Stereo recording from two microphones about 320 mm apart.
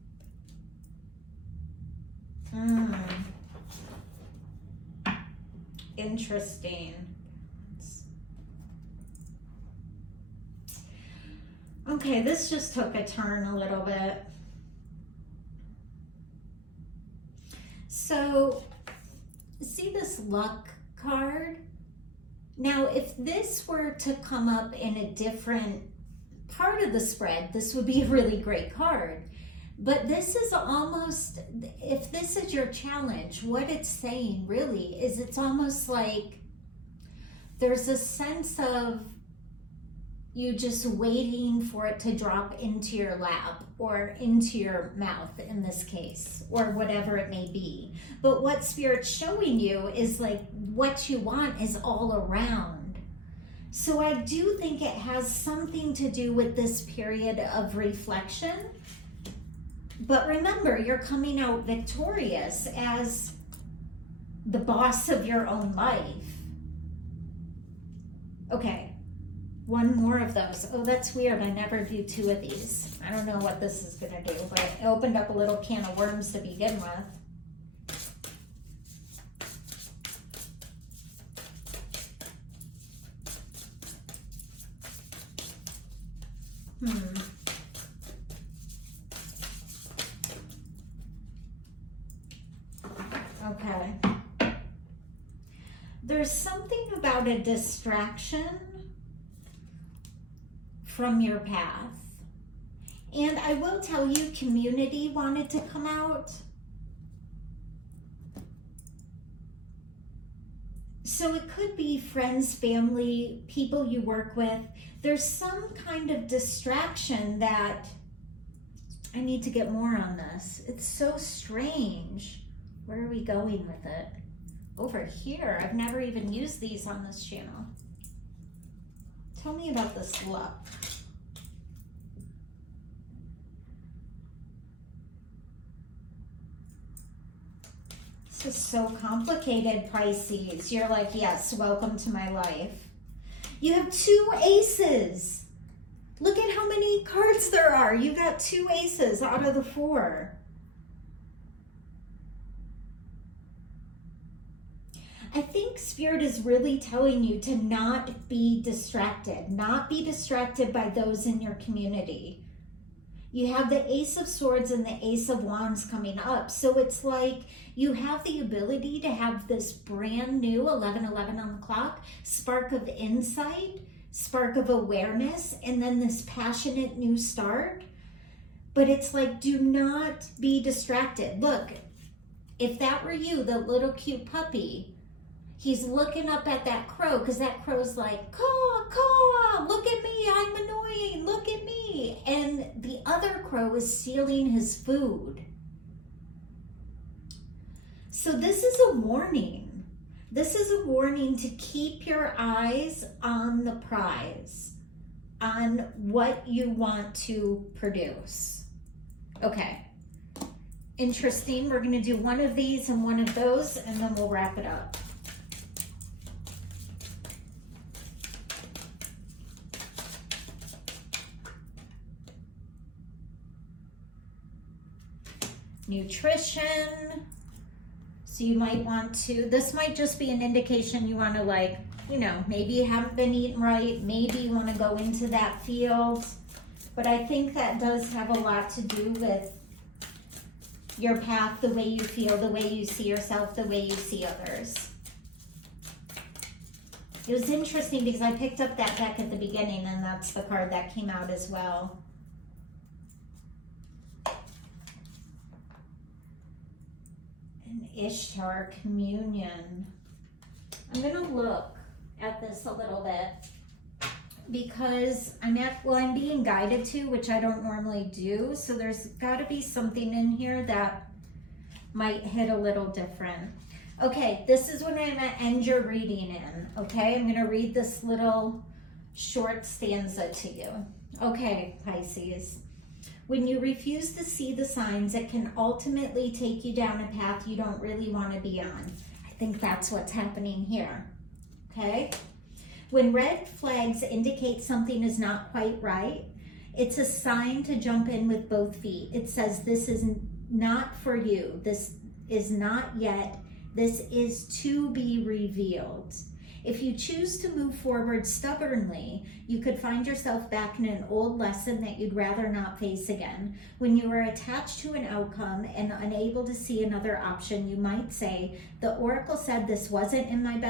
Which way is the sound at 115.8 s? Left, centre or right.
Left.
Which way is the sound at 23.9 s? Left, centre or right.
Left.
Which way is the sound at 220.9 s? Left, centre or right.
Centre.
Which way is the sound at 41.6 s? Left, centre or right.
Left.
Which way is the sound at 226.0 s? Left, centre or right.
Left.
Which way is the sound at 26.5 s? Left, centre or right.
Left.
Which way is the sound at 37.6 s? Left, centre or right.
Left.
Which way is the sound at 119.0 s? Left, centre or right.
Left.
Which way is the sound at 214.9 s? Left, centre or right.
Centre.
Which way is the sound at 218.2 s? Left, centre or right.
Centre.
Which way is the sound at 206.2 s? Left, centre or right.
Left.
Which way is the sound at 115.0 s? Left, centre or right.
Left.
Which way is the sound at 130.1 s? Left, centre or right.
Centre.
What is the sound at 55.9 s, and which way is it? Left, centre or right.
A woman's voice, left.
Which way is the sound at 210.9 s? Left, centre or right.
Left.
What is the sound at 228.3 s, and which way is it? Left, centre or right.
A woman's voice, left.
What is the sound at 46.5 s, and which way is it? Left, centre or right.
A woman's voice, left.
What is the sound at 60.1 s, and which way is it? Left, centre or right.
A woman's voice, left.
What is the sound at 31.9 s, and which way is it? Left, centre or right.
A woman's voice, left.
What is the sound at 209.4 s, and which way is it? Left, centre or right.
A woman's voice, left.